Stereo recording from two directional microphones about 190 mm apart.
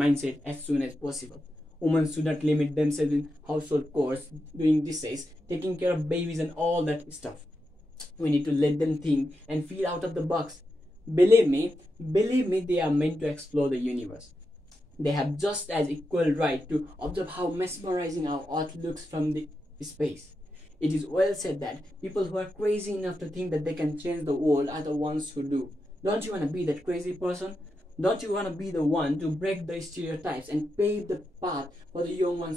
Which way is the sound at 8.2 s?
5° left (ahead or behind).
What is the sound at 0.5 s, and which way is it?
Speech, 10° right (ahead or behind).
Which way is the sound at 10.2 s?
Centre (ahead or behind).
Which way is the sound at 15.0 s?
20° left (ahead or behind).